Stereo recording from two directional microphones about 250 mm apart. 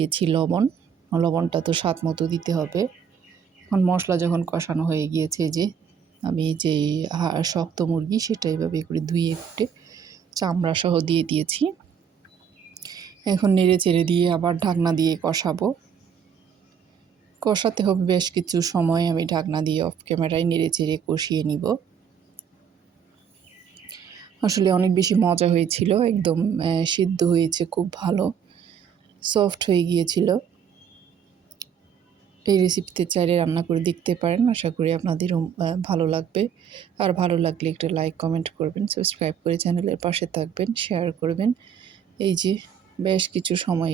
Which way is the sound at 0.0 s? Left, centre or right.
Right.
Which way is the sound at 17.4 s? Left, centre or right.
Centre.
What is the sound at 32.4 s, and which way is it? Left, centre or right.
Speech, centre.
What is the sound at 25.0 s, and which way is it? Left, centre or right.
Speech, centre.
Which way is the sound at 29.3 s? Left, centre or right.
Centre.